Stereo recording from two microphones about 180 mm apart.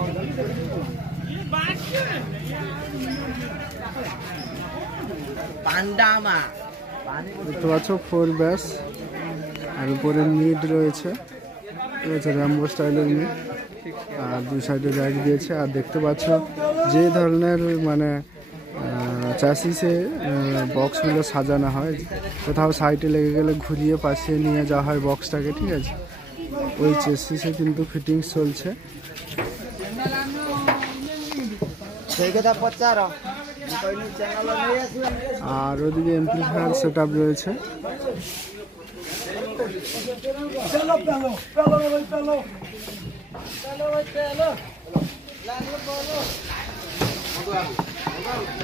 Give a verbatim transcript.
দেখতে পাচ্ছ ফোর ব্যাস আর উপরে মিড রয়েছে, রয়েছে র্যাম্বো স্টাইলের মিড আর দুই সাইডে র্যাক দিয়েছে। আর দেখতে পাচ্ছ যে ধরনের মানে চ্যাসিসে বক্সগুলো সাজানো হয়, কোথাও সাইডে লেগে গেলে ঘুরিয়ে পাশে নিয়ে যাওয়া হয় বক্সটাকে, ঠিক আছে, ওই চ্যাসিসে কিন্তু ফিটিংস চলছে। আর ওদিকে এমপ্লিফায়ার সেট আপ রয়েছে।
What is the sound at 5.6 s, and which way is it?
Speech, 60° right (ahead or behind).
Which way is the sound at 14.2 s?
5° right (ahead or behind).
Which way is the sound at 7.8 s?
10° right (ahead or behind).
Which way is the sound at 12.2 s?
5° right (ahead or behind).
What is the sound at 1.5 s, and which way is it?
Vehicle, 40° right (ahead or behind).